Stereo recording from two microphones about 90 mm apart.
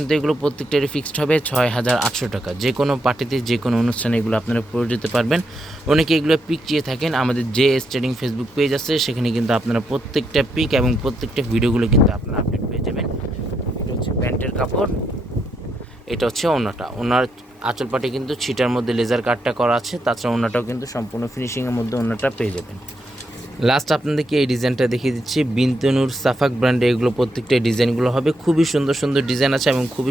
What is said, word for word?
এগুলো প্রত্যেকটারই ফিক্সড হবে ছয় হাজার আটশো টাকা। যে কোনো পার্টিতে যে কোনো অনুষ্ঠানে এগুলো আপনারা পরে যেতে পারবেন। অনেকে এগুলো পিক চেয়ে থাকেন, আমাদের যে এস ট্রেডিং ফেসবুক পেজ আছে সেখানে কিন্তু আপনারা প্রত্যেকটা পিক এবং প্রত্যেকটা ভিডিওগুলো কিন্তু আপনারা আপডেট পেয়ে যাবেন। এটা হচ্ছে প্যান্টের কাপড়, এটা হচ্ছে ওড়নাটা। ওড়নার আঁচল পাটে কিন্তু ছিটার মধ্যে লেজার কাটটা করা আছে, তাছাড়া ওড়নাটাও কিন্তু সম্পূর্ণ ফিনিশিংয়ের মধ্যে ওড়নাটা পেয়ে যাবেন। লাস্ট আপনাদেরকে এই ডিজাইনটা দেখিয়ে দিচ্ছি। বিনতে নূর সাফাক ব্র্যান্ডে এগুলো প্রত্যেকটা ডিজাইনগুলো হবে, খুবই সুন্দর সুন্দর ডিজাইন আছে এবং খুবই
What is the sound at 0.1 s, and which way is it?
Speech, 5° left (ahead or behind).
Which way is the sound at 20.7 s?
30° left (ahead or behind).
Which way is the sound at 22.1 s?
20° left (ahead or behind).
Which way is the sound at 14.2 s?
25° left (ahead or behind).